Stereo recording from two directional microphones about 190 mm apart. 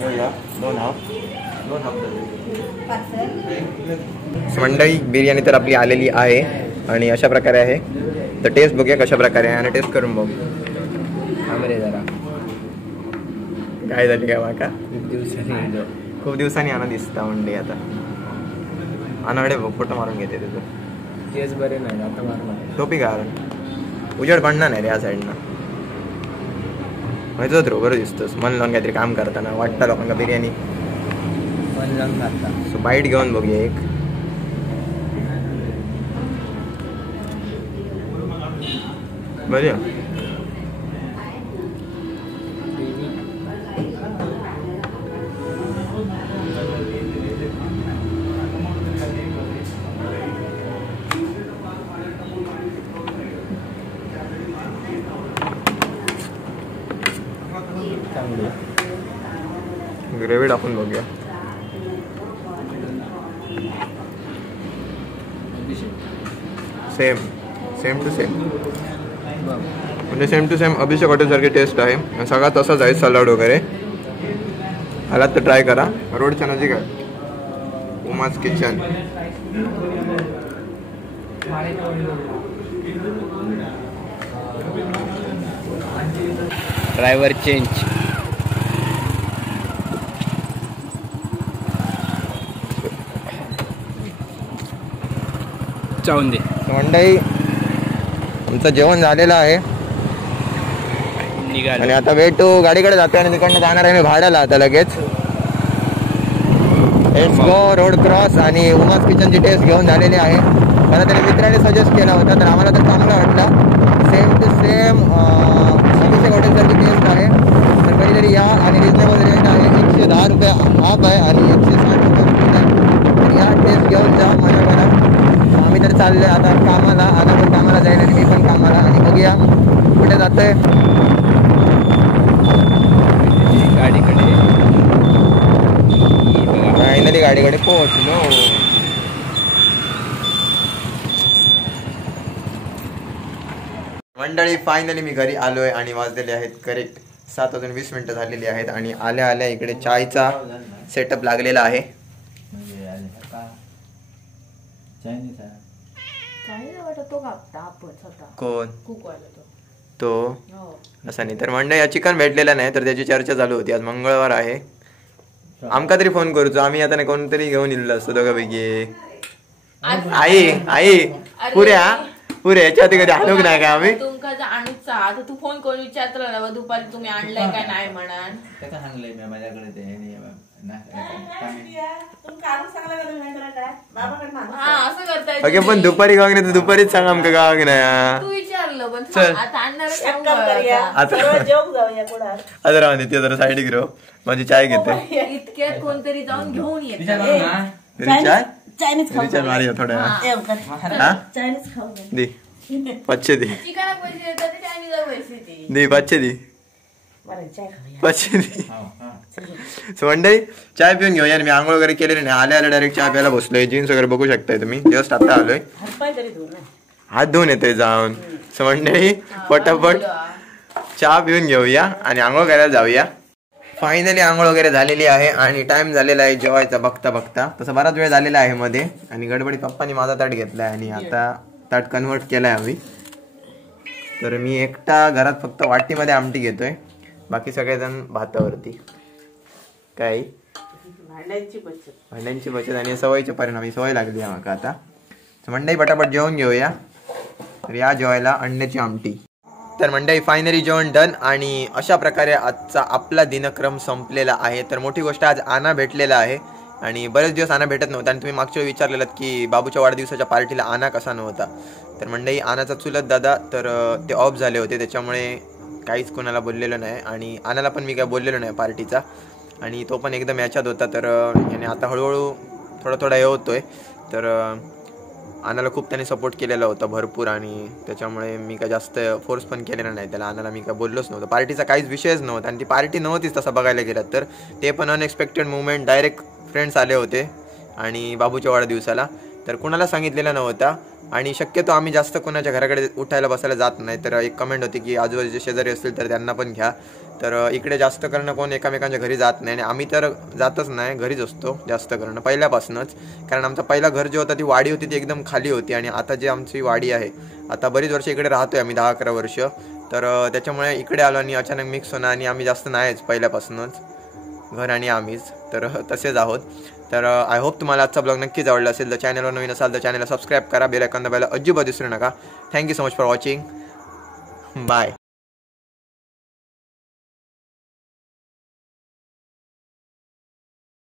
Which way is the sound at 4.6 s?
5° right (ahead or behind).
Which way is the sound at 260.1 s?
Centre (ahead or behind).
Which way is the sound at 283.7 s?
Centre (ahead or behind).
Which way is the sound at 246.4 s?
5° right (ahead or behind).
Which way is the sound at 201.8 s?
40° left (ahead or behind).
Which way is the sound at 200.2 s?
35° left (ahead or behind).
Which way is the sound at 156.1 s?
15° left (ahead or behind).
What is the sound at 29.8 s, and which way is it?
Speech, 15° right (ahead or behind).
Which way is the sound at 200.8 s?
10° left (ahead or behind).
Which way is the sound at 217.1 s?
10° left (ahead or behind).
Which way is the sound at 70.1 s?
Centre (ahead or behind).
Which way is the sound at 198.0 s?
15° left (ahead or behind).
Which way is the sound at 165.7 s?
5° right (ahead or behind).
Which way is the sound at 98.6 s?
55° left (ahead or behind).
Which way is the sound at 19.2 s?
Centre (ahead or behind).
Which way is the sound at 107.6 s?
55° left (ahead or behind).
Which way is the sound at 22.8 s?
5° right (ahead or behind).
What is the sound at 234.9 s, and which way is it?
Speech, 15° right (ahead or behind).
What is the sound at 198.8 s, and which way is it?
A woman's voice, 30° left (ahead or behind).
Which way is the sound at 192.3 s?
5° right (ahead or behind).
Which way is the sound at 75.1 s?
Centre (ahead or behind).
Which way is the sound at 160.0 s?
Centre (ahead or behind).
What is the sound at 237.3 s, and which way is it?
Speech, 10° right (ahead or behind).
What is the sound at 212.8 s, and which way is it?
A man's voice, centre (ahead or behind).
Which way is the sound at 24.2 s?
Centre (ahead or behind).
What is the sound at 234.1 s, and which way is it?
A man's voice, 5° right (ahead or behind).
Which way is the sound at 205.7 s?
10° left (ahead or behind).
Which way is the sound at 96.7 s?
55° left (ahead or behind).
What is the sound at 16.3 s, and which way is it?
A man's voice, centre (ahead or behind).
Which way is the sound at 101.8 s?
45° left (ahead or behind).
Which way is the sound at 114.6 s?
50° left (ahead or behind).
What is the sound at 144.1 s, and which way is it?
A man's voice, 5° right (ahead or behind).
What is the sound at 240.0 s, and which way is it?
Speech, 15° right (ahead or behind).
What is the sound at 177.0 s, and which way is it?
A man's voice, 5° left (ahead or behind).